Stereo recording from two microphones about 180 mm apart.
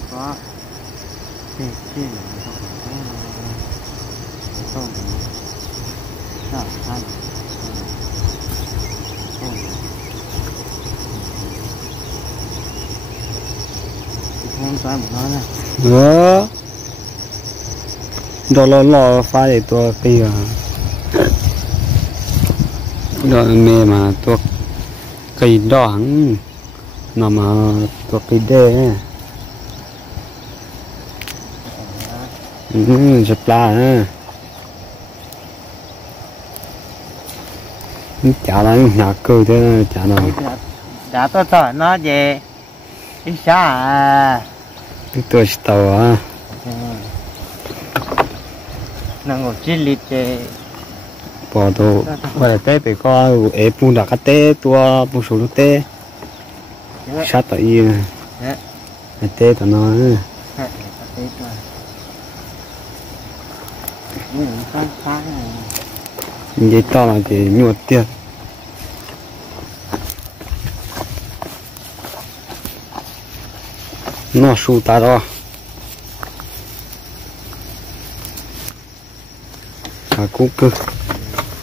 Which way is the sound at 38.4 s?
10° right (ahead or behind).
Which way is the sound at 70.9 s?
5° right (ahead or behind).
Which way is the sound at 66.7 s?
Centre (ahead or behind).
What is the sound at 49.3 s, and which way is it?
Speech, 5° right (ahead or behind).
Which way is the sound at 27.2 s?
10° right (ahead or behind).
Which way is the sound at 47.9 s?
Centre (ahead or behind).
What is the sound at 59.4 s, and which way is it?
Speech, 15° right (ahead or behind).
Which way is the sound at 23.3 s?
Centre (ahead or behind).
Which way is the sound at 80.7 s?
15° right (ahead or behind).